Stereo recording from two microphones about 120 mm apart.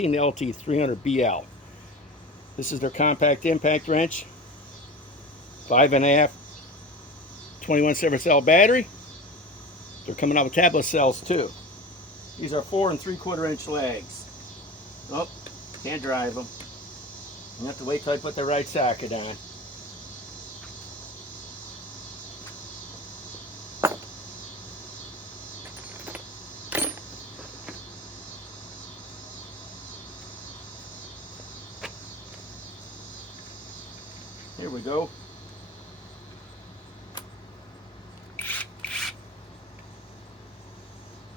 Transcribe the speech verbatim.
The L T three hundred B L. This is their compact impact wrench. Five and a half twenty-one seven cell battery. They're coming out with tablet cells too. These are four and three quarter inch legs. Oh, can't drive them. You have to wait till I put the right socket on. Here we go.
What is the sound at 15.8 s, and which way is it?
Speech, 25° left (ahead or behind).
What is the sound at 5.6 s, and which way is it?
Speech, 90° left.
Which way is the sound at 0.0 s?
65° left (ahead or behind).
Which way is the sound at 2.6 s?
90° left.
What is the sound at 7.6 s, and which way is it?
Speech, 90° left.